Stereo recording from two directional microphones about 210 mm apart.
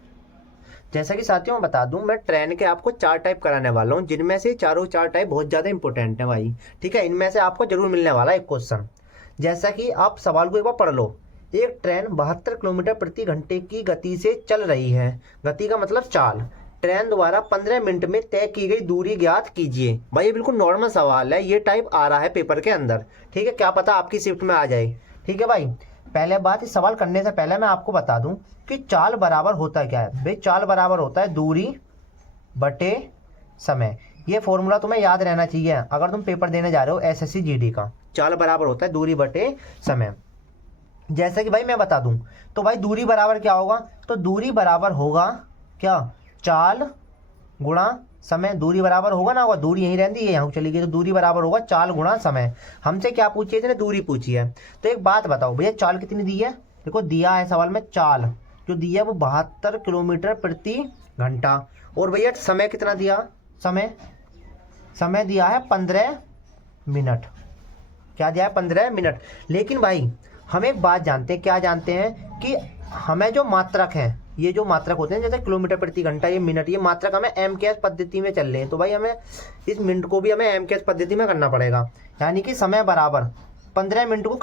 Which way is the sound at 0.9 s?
50° left (ahead or behind).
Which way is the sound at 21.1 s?
50° left (ahead or behind).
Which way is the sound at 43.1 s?
40° left (ahead or behind).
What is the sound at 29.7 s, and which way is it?
Speech, 40° left (ahead or behind).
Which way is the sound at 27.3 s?
40° left (ahead or behind).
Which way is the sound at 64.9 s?
35° left (ahead or behind).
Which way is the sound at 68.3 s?
45° left (ahead or behind).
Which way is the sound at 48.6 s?
40° left (ahead or behind).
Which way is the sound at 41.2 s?
45° left (ahead or behind).